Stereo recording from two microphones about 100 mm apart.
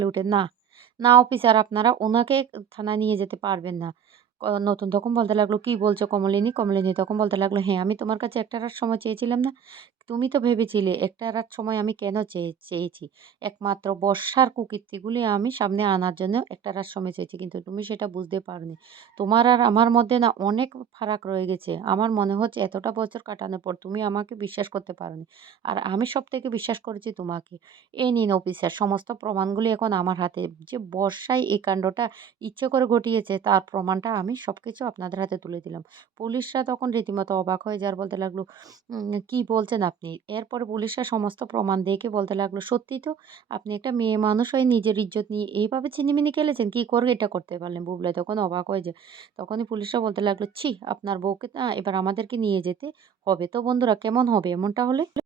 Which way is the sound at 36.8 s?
50° right (ahead or behind).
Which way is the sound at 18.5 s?
45° right (ahead or behind).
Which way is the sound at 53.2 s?
50° right (ahead or behind).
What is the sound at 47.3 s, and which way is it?
Speech, 50° right (ahead or behind).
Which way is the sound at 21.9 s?
45° right (ahead or behind).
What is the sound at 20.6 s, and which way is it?
Speech, 65° right (ahead or behind).